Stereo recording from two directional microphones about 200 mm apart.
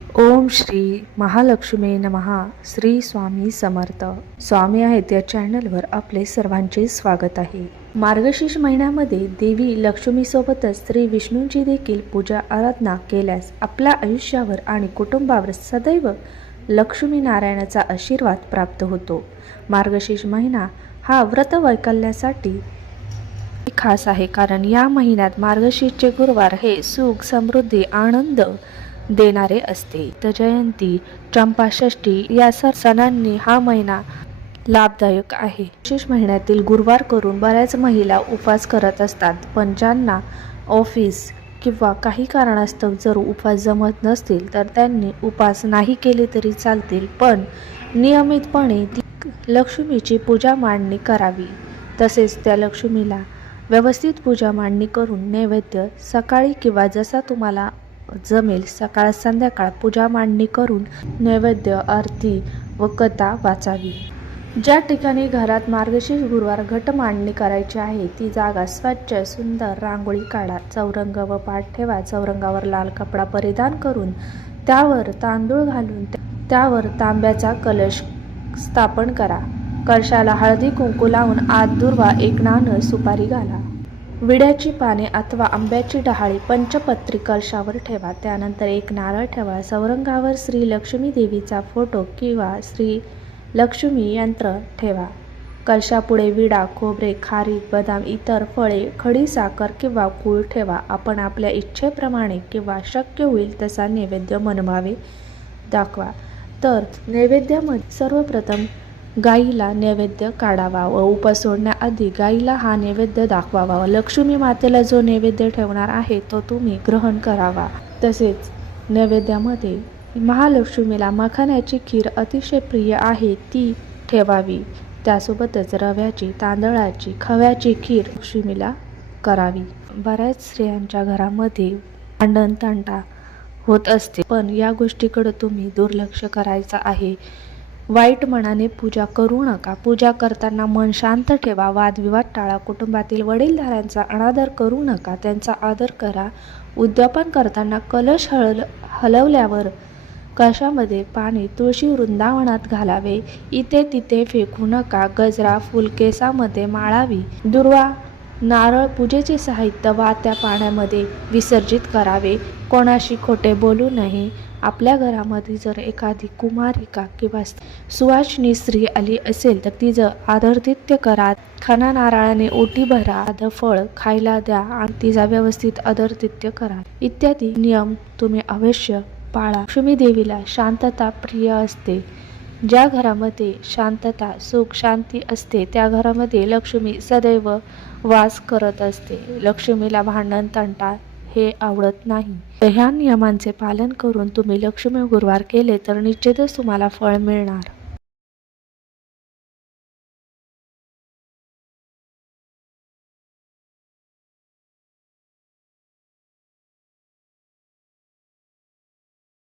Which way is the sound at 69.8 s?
15° right (ahead or behind).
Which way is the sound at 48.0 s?
35° right (ahead or behind).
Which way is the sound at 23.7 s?
45° right (ahead or behind).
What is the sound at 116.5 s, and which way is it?
A woman's voice, 30° right (ahead or behind).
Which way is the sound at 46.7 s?
40° right (ahead or behind).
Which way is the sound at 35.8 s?
30° right (ahead or behind).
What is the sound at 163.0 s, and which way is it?
A woman's voice, 35° right (ahead or behind).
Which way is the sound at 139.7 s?
40° right (ahead or behind).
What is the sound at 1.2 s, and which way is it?
A woman's voice, 40° right (ahead or behind).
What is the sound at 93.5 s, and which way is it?
A woman's voice, 25° right (ahead or behind).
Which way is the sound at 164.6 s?
40° right (ahead or behind).